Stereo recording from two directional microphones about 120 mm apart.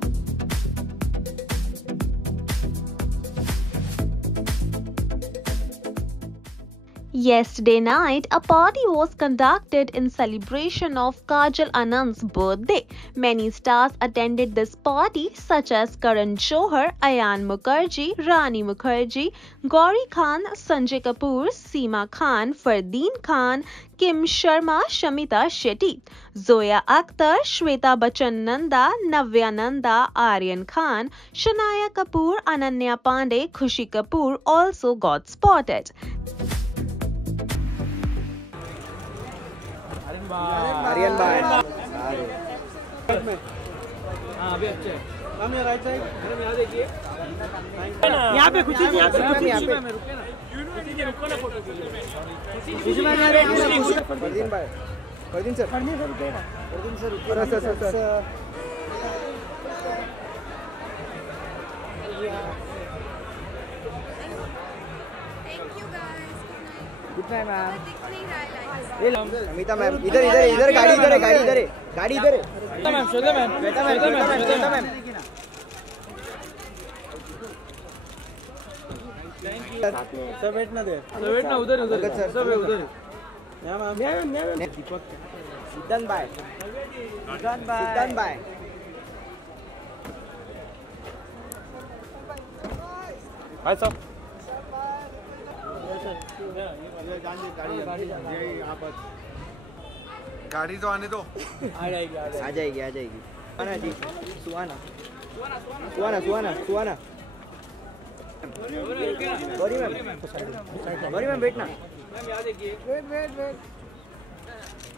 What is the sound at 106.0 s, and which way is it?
A man's voice, 10° right (ahead or behind).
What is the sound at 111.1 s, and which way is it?
A man's voice, 15° right (ahead or behind).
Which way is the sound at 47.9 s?
40° right (ahead or behind).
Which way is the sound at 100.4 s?
Centre (ahead or behind).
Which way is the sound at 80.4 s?
45° right (ahead or behind).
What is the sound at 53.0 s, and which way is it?
Speech, 40° left (ahead or behind).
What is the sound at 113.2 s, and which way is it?
Speech, 20° left (ahead or behind).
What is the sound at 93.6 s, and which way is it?
Speech, 35° right (ahead or behind).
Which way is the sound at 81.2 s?
40° left (ahead or behind).